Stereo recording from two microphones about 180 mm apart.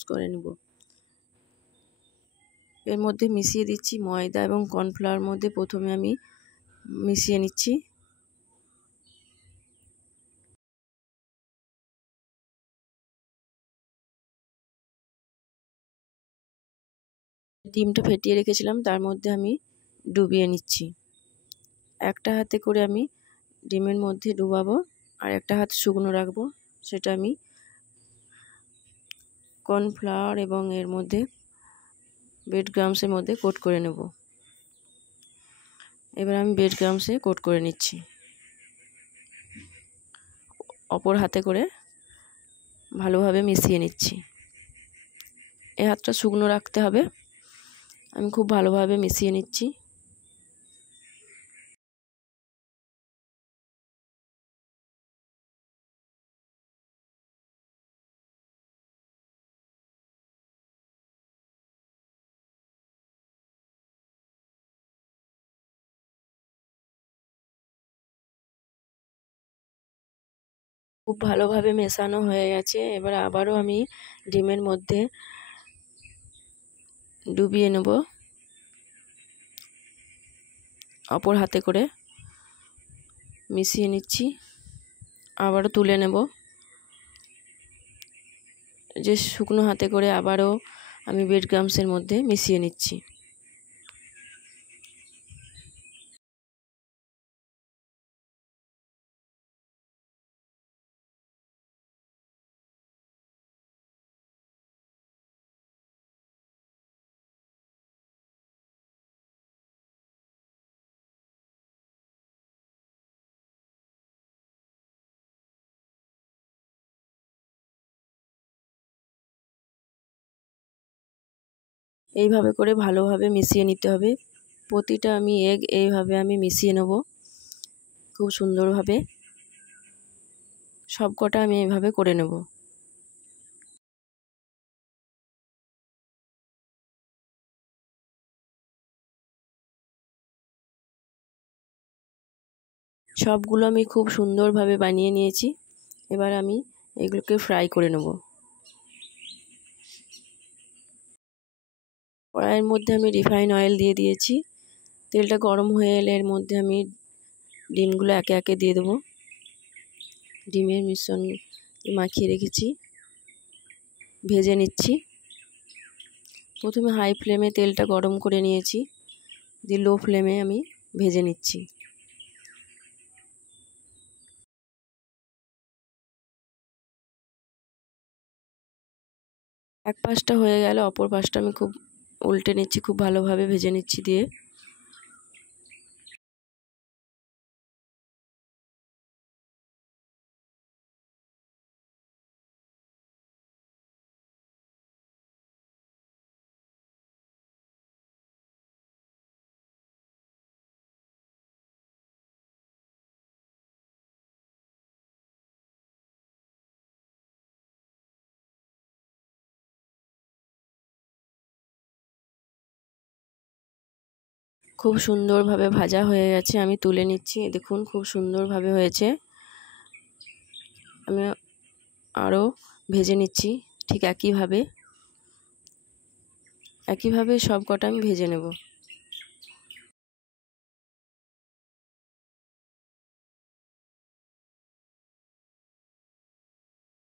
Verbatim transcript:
করে নেব। এর মধ্যে মিশিয়ে দিচ্ছি ময়দা এবং কর্নফ্লাওয়ার মধ্যে প্রথমে আমি মিশিয়ে নিচ্ছি। ডিমটা ফেটিয়ে রেখেছিলাম তার মধ্যে আমি ডুবিয়ে নিচ্ছি। একটা হাতে করে আমি ডিমের মধ্যে ডুবাবো আর একটা হাত শুকনো রাখবো। সেটা আমি কর্নফ্লাওয়ার এবং এর মধ্যে ব্রেড ক্রাম্বসের মধ্যে কোট করে নেব। এবার আমি ব্রেড ক্রাম্বসে কোট করে নিচ্ছি। অপর হাতে করে ভালোভাবে মিশিয়ে নিচ্ছি। এই হাতটা শুকনো রাখতে হবে। আমি খুব ভালোভাবে মিশিয়ে নিচ্ছি। খুব ভালোভাবে মেশানো হয়ে গেছে। এবার আবারও আমি ডিমের মধ্যে ডুবিয়ে নেব অপর হাতে করে মিশিয়ে নিচ্ছি। আবারও তুলে নেব। যে শুকনো হাতে করে আবারও আমি ব্রেড ক্রাম্বসের মধ্যে মিশিয়ে নিচ্ছি। এইভাবে করে ভালোভাবে মিশিয়ে নিতে হবে। প্রতিটা আমি এগ এইভাবে আমি মিশিয়ে নেব খুব সুন্দরভাবে। সব কটা আমি এইভাবে করে নেব। সবগুলো আমি খুব সুন্দরভাবে বানিয়ে নিয়েছি। এবার আমি এগুলোকে ফ্রাই করে নেব। কড়াইয়ের মধ্যে আমি রিফাইন অয়েল দিয়ে দিয়েছি। তেলটা গরম হয়ে এলে এর মধ্যে আমি ডিমগুলো একে একে দিয়ে দেবো। ডিমের মিশ্রণ মাখিয়ে রেখেছি, ভেজে নিচ্ছি। প্রথমে হাই ফ্লেমে তেলটা গরম করে নিয়েছি, দিয়ে লো ফ্লেমে আমি ভেজে নিচ্ছি। এক পাশটা হয়ে গেলে অপর পাশটা আমি খুব উল্টে নিচ্ছি, খুব ভালোভাবে ভেজে নিচ্ছি। দিয়ে খুব সুন্দরভাবে ভাজা হয়ে গেছে, আমি তুলে নিচ্ছি। দেখুন খুব সুন্দরভাবে হয়েছে। আমি আরও ভেজে নিচ্ছি ঠিক একইভাবে একইভাবে সব কটা আমি ভেজে নেব।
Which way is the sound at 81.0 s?
50° left (ahead or behind).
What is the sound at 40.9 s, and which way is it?
Speech, 45° left (ahead or behind).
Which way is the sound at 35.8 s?
40° left (ahead or behind).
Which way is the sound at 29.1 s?
40° left (ahead or behind).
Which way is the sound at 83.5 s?
45° left (ahead or behind).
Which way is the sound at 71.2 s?
55° left (ahead or behind).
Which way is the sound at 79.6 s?
45° left (ahead or behind).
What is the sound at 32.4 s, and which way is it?
Speech, 45° left (ahead or behind).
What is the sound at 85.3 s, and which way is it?
Speech, 50° left (ahead or behind).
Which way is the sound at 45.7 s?
50° left (ahead or behind).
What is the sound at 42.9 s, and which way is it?
Speech, 50° left (ahead or behind).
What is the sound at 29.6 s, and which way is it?
Speech, 35° left (ahead or behind).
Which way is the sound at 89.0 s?
45° left (ahead or behind).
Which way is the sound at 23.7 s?
40° left (ahead or behind).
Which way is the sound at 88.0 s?
45° left (ahead or behind).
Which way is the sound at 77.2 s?
50° left (ahead or behind).